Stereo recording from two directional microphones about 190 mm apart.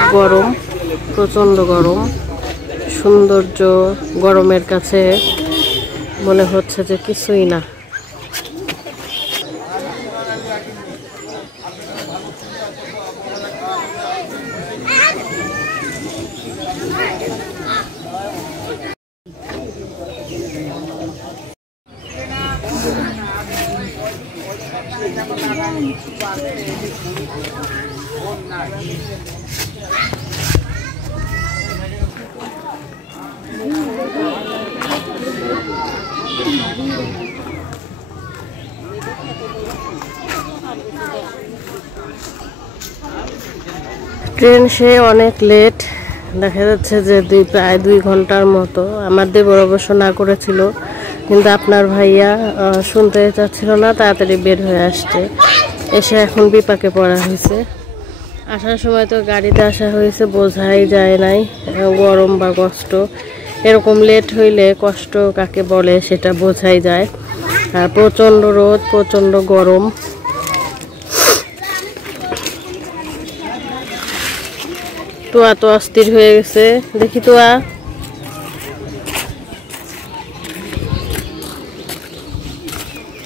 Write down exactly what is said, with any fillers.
গরম, প্রচণ্ড গরম। সৌন্দর্য গরমের কাছে মনে হচ্ছে যে কিছুই না। ট্রেন সে অনেক লেট, দেখা যাচ্ছে যে দুই প্রায় দুই ঘন্টার মতো। আমার দেবর অবশ্য না করেছিল, কিন্তু আপনার ভাইয়া শুনতে চাচ্ছিল না, তাড়াতাড়ি বের হয়ে আসছে। এসে এখন বিপাকে পড়া হয়েছে। আসার সময় তো গাড়িতে আসা হয়েছে, বোঝাই যায় নাই গরম বা কষ্ট। এরকম লেট হইলে কষ্ট কাকে বলে সেটা বোঝাই যায়। আর প্রচণ্ড রোদ, প্রচণ্ড গরম। তোয়া তো অস্থির হয়ে গেছে, দেখি তোয়া।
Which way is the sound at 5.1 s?
55° left (ahead or behind).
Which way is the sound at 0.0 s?
15° left (ahead or behind).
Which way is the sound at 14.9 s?
30° left (ahead or behind).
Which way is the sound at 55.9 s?
15° left (ahead or behind).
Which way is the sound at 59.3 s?
10° left (ahead or behind).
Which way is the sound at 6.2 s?
5° left (ahead or behind).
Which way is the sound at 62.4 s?
10° left (ahead or behind).